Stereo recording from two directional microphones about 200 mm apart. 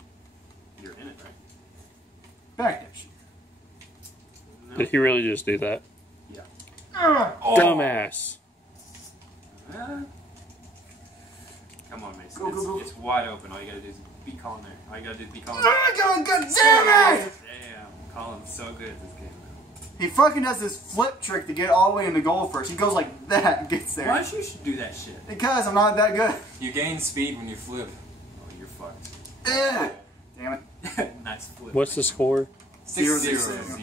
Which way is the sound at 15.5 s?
20° left (ahead or behind).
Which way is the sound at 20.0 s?
20° left (ahead or behind).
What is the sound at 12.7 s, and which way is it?
Speech, 10° left (ahead or behind).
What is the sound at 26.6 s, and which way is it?
Speech, 15° right (ahead or behind).